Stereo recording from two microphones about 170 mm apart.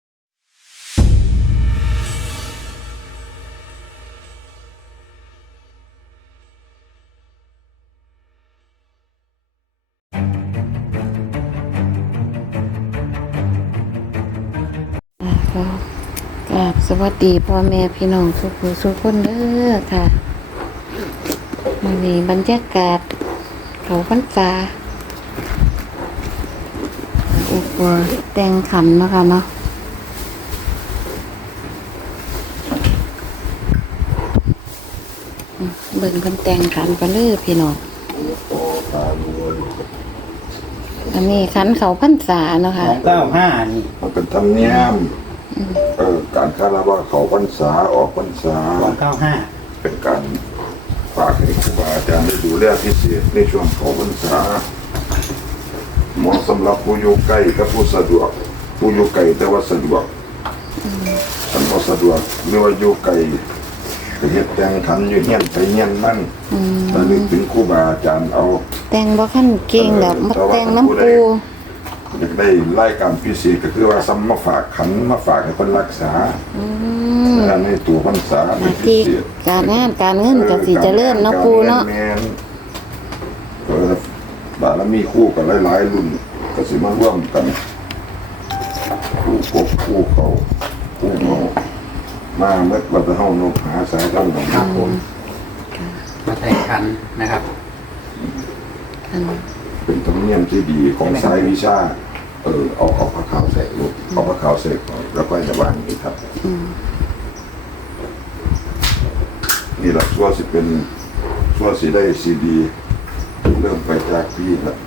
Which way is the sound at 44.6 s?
5° left (ahead or behind).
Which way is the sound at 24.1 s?
5° right (ahead or behind).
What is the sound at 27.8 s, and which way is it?
A woman's voice, 15° right (ahead or behind).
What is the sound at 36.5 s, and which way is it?
A woman's voice, centre (ahead or behind).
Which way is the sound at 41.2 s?
5° left (ahead or behind).